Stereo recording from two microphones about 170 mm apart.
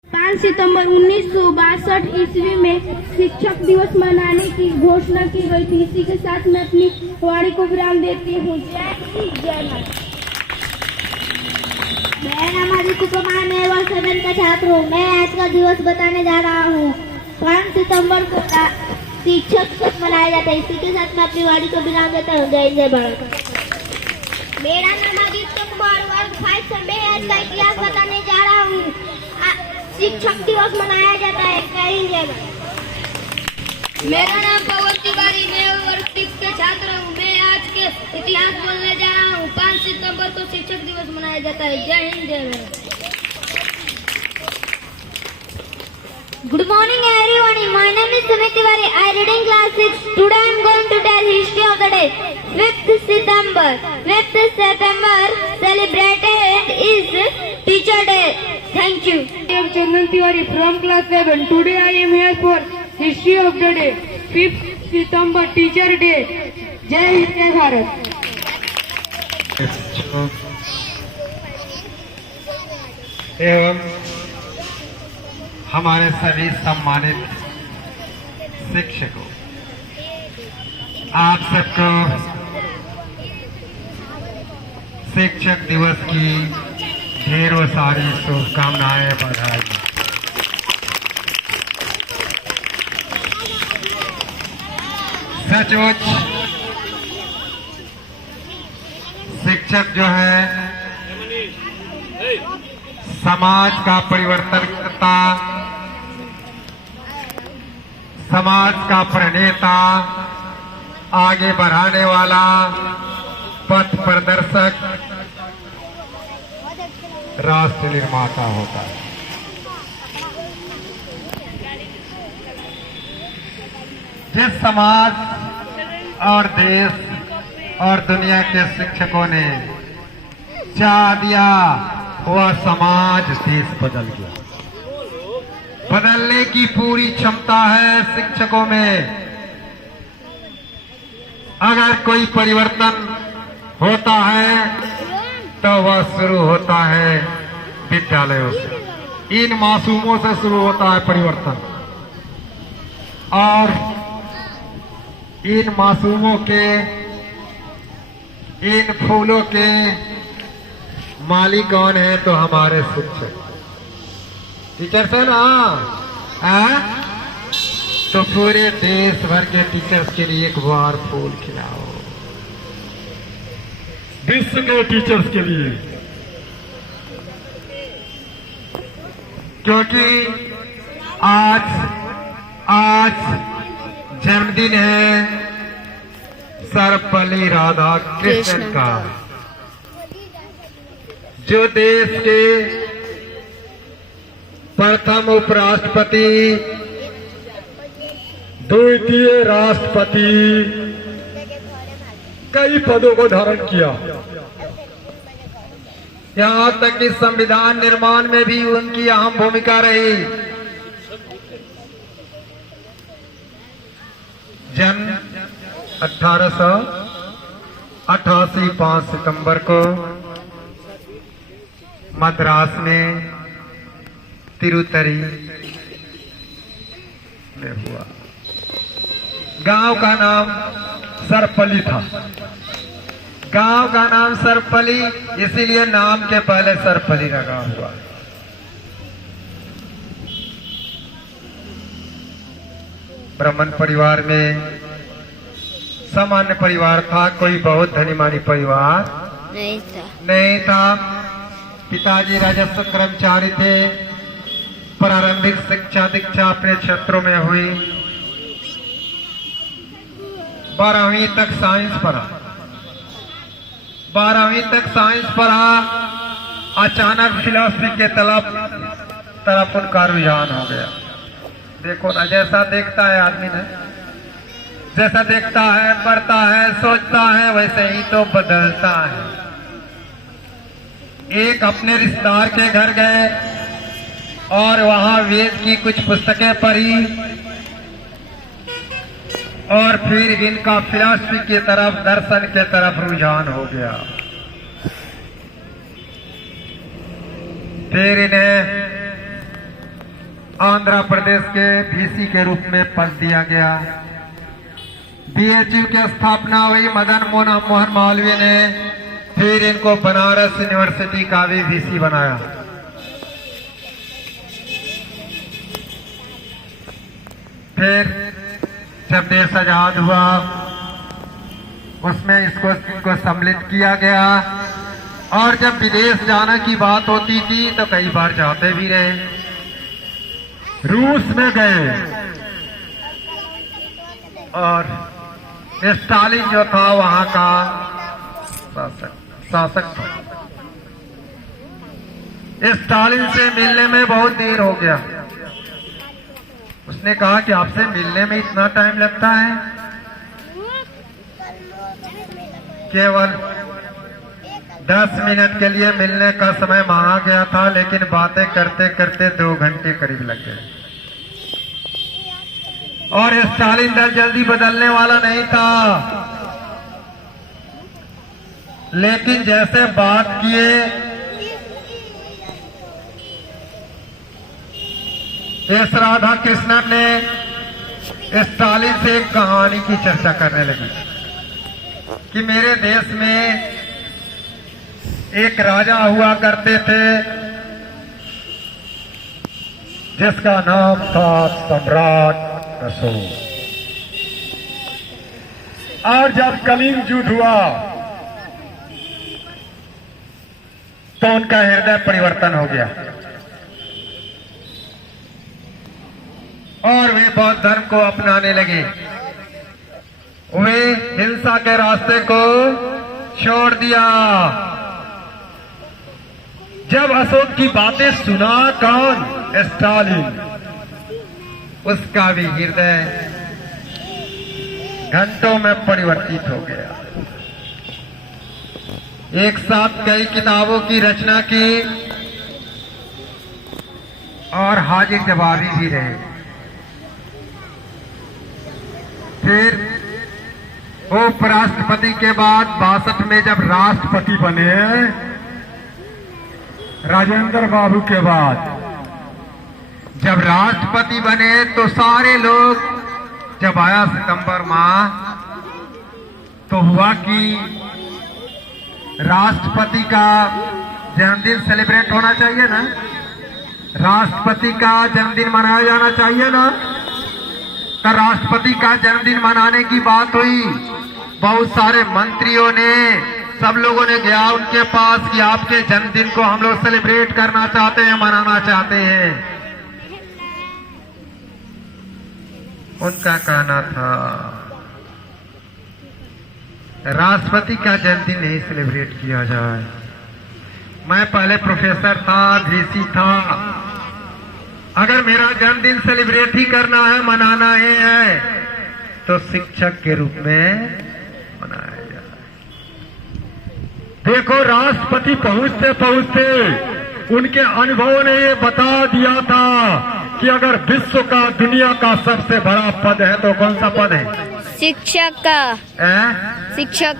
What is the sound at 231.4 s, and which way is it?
A man's voice, 20° left (ahead or behind).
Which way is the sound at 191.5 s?
40° left (ahead or behind).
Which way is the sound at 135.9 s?
15° left (ahead or behind).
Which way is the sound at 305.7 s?
25° left (ahead or behind).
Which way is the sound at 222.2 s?
15° left (ahead or behind).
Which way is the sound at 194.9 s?
30° left (ahead or behind).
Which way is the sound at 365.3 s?
25° left (ahead or behind).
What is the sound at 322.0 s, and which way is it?
A man's voice, 15° left (ahead or behind).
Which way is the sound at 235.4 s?
35° left (ahead or behind).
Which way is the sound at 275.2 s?
30° left (ahead or behind).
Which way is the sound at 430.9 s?
30° left (ahead or behind).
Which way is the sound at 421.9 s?
30° left (ahead or behind).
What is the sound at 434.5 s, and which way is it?
A man's voice, 10° left (ahead or behind).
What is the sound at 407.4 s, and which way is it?
A man's voice, 20° left (ahead or behind).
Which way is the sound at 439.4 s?
20° left (ahead or behind).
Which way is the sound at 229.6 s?
10° left (ahead or behind).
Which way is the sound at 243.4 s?
20° left (ahead or behind).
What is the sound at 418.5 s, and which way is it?
A man's voice, 20° left (ahead or behind).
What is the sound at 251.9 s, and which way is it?
A man's voice, 30° left (ahead or behind).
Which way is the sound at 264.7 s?
30° left (ahead or behind).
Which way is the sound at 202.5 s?
20° left (ahead or behind).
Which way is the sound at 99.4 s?
20° left (ahead or behind).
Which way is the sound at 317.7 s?
25° left (ahead or behind).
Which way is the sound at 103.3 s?
10° left (ahead or behind).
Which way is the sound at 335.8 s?
10° left (ahead or behind).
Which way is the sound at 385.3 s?
10° left (ahead or behind).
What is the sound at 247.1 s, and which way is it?
A man's voice, 20° left (ahead or behind).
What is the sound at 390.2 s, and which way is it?
Speech, 15° left (ahead or behind).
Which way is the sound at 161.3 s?
35° left (ahead or behind).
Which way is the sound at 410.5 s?
20° left (ahead or behind).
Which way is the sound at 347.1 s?
10° left (ahead or behind).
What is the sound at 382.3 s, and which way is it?
Speech, 10° left (ahead or behind).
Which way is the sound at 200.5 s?
25° left (ahead or behind).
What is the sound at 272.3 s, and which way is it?
A man's voice, 10° left (ahead or behind).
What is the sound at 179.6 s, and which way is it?
Speech, 15° left (ahead or behind).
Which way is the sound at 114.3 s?
25° left (ahead or behind).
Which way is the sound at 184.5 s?
30° left (ahead or behind).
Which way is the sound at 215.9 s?
25° left (ahead or behind).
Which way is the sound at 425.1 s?
20° left (ahead or behind).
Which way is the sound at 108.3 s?
15° left (ahead or behind).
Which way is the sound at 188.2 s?
Centre (ahead or behind).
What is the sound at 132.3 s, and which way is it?
A man's voice, 35° left (ahead or behind).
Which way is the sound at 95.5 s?
65° right (ahead or behind).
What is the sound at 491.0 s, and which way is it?
A man's voice, 15° left (ahead or behind).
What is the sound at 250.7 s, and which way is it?
A man's voice, 15° left (ahead or behind).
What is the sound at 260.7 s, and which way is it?
Speech, 25° left (ahead or behind).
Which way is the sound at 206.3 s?
30° left (ahead or behind).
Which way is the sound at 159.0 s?
20° left (ahead or behind).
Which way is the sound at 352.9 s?
15° left (ahead or behind).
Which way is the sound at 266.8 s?
10° left (ahead or behind).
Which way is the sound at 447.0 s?
15° left (ahead or behind).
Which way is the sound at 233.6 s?
10° left (ahead or behind).